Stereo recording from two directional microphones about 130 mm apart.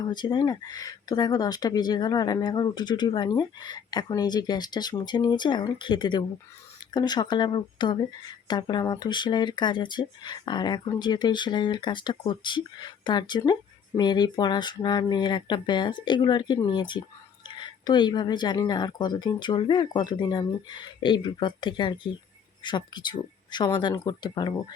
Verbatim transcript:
হয়েছে, তাই না? তো দেখো দশটা বেজে গেল আর আমি এখন রুটি টুটি বানিয়ে এখন এই যে গ্যাস ট্যাস মুছে নিয়েছি, এখন খেতে দেবো, কারণ সকালে আবার উঠতে হবে। তারপর আমার তো সেলাইয়ের কাজ আছে, আর এখন যেহেতু এই সেলাইয়ের কাজটা করছি তার জন্যে মেয়ের এই পড়াশোনা, মেয়ের একটা ব্যাস, এগুলো আর কি নিয়েছি। তো এইভাবে জানি না আর কতদিন চলবে আর কতদিন আমি এই বিপদ থেকে আর কি সব কিছু সমাধান করতে পারবো।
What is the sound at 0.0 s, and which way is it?
Speech, 35° left (ahead or behind).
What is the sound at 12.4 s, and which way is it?
Speech, 35° left (ahead or behind).